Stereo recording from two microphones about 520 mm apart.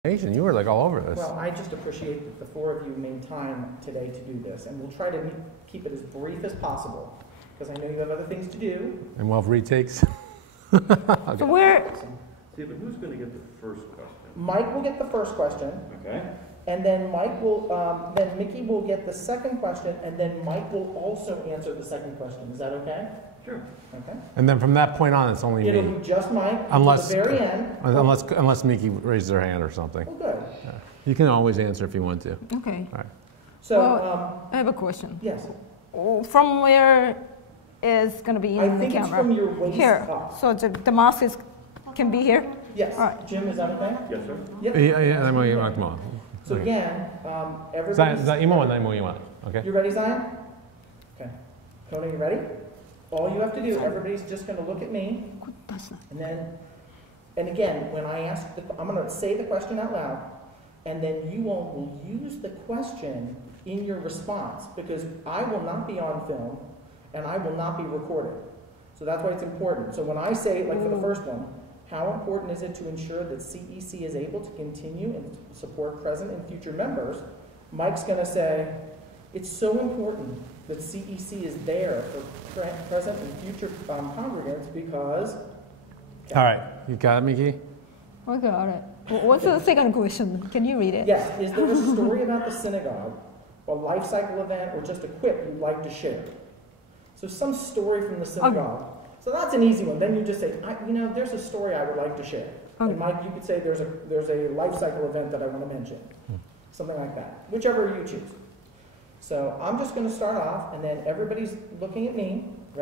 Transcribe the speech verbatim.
You were like all over this. Well, I just appreciate that the four of you made time today to do this, and we'll try to keep it as brief as possible, because I know you have other things to do. And we'll have retakes. Okay. So where? Stephen, who's going to get the first question? Mike will get the first question. Okay. And then Mike will, um, then Mickey will get the second question, and then Mike will also answer the second question. Is that okay? Sure. Okay. And then from that point on, it's only It'll me. It'll be just Mike unless, until the very end. Unless, unless Mickey raises her hand or something. Oh, good. Yeah. You can always answer if you want to. Okay. All right. So, well, um, I have a question. Yes. From where is going to be in I the think camera? It's from your waist here. Up. So the, the mask is, can be here? Yes. All right. Jim, is that okay? Yes, sir. Yep. Yeah, yeah, I'm going to go. So again, um, everybody. Okay. You ready, Zion? Okay. Tony, you ready? All you have to do, everybody's just going to look at me, and then, and again, when I ask, the, I'm going to say the question out loud, and then you all will use the question in your response, because I will not be on film, and I will not be recorded. So that's why it's important. So when I say, like for the first one, how important is it to ensure that C E C is able to continue and support present and future members, Mike's going to say, it's so important that C E C is there for present and future um, congregants because... Okay. All right. You got it, Mickey? I got it. What's the second question? Can you read it? Yes. Is there a story about the synagogue, a life cycle event, or just a quip you'd like to share? So some story from the synagogue. Okay. So that's an easy one. Then you just say, I, you know, there's a story I would like to share. Okay. And Mike, you could say there's a, there's a life cycle event that I want to mention. Hmm. Something like that. Whichever you choose. So I'm just going to start off, and then everybody's looking at me.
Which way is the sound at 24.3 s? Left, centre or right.
Right.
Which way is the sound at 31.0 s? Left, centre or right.
Right.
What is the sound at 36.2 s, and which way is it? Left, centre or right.
A woman's voice, left.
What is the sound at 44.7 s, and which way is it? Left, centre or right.
Speech, right.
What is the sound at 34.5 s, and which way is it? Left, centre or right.
A woman's voice, left.